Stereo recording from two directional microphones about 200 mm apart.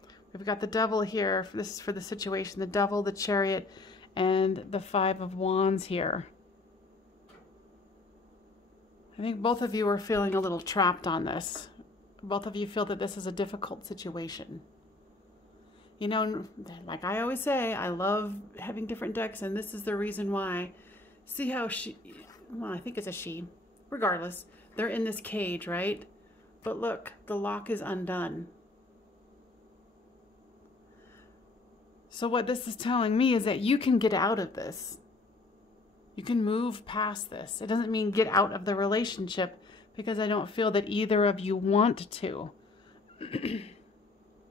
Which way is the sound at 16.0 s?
25° left (ahead or behind).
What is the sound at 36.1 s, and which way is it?
Speech, 25° left (ahead or behind).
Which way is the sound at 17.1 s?
10° left (ahead or behind).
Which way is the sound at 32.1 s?
25° left (ahead or behind).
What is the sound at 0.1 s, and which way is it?
A woman's voice, 20° left (ahead or behind).